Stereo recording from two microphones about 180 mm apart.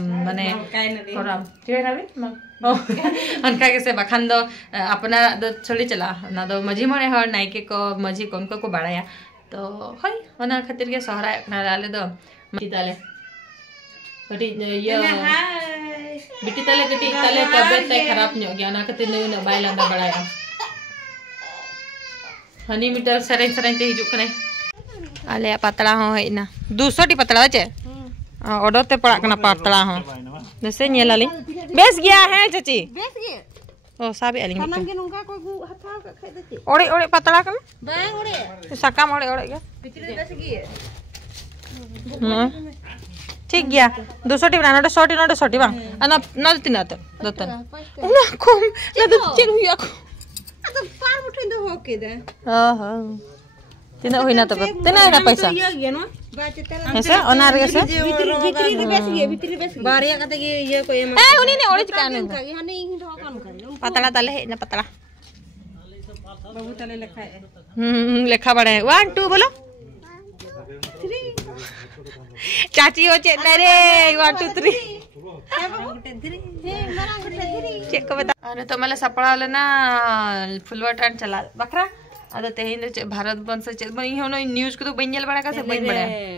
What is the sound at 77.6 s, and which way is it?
A woman's voice, 5° right (ahead or behind).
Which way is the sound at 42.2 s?
5° left (ahead or behind).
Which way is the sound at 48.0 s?
15° left (ahead or behind).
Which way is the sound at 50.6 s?
15° right (ahead or behind).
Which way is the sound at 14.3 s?
35° right (ahead or behind).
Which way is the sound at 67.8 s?
10° left (ahead or behind).